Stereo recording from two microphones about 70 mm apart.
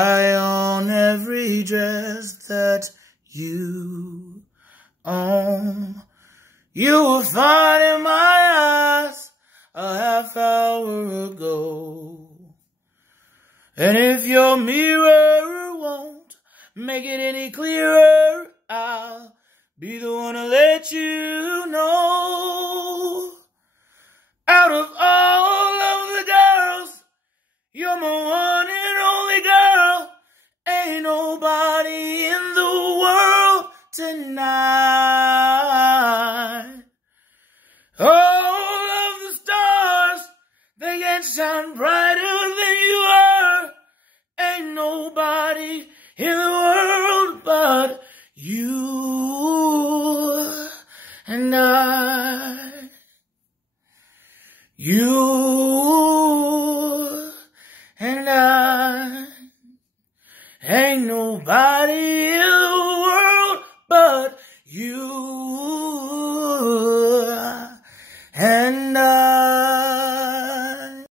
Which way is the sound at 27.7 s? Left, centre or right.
Right.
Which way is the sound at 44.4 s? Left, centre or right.
Centre.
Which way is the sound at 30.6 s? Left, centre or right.
Right.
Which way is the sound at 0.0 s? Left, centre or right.
Right.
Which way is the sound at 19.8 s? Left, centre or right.
Centre.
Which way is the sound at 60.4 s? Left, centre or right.
Right.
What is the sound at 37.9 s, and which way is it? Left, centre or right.
Male singing, right.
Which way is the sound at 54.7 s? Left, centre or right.
Right.